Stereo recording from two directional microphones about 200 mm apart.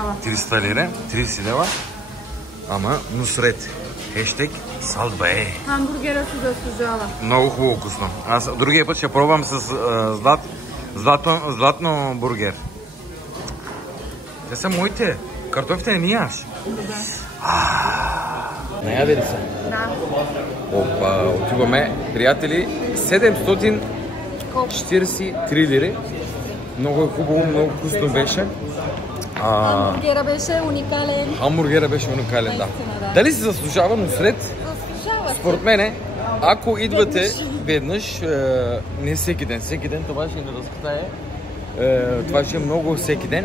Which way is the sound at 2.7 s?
15° right (ahead or behind).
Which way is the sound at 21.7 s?
5° left (ahead or behind).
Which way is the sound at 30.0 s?
25° left (ahead or behind).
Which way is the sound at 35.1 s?
30° left (ahead or behind).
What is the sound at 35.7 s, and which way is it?
Speech, 5° left (ahead or behind).